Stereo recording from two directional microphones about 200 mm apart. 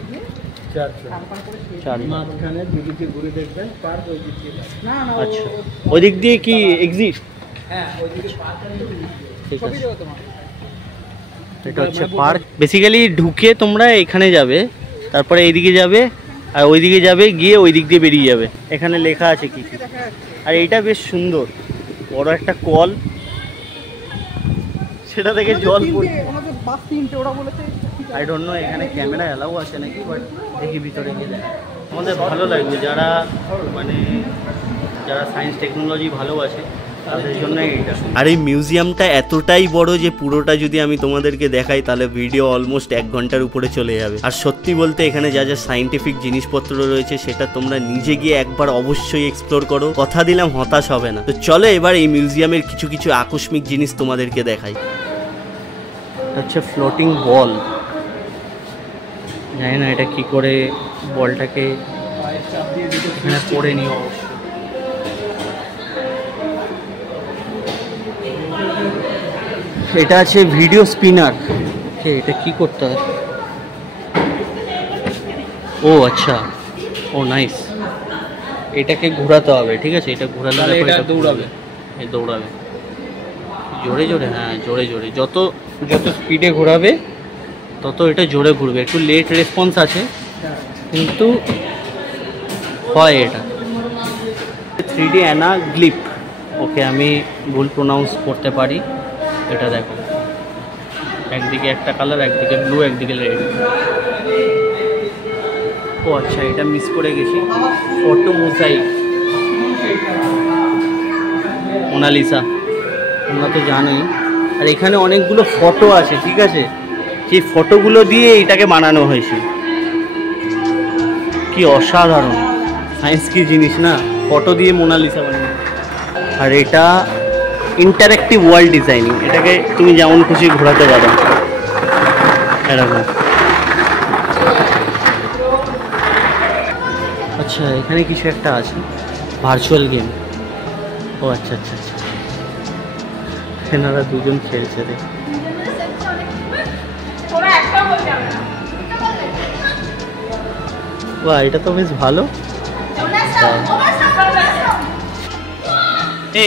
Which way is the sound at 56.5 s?
15° right (ahead or behind).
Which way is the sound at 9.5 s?
20° right (ahead or behind).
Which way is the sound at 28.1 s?
10° right (ahead or behind).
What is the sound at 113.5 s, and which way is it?
Speech, 15° left (ahead or behind).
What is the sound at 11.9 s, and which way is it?
Speech, 20° right (ahead or behind).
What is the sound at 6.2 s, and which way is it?
Speech, 40° right (ahead or behind).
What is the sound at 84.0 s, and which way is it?
Speech, 5° right (ahead or behind).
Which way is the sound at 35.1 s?
10° right (ahead or behind).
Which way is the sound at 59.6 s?
10° right (ahead or behind).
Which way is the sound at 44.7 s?
Centre (ahead or behind).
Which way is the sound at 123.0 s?
20° left (ahead or behind).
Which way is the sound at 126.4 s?
10° left (ahead or behind).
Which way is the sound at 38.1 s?
Centre (ahead or behind).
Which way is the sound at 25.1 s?
5° right (ahead or behind).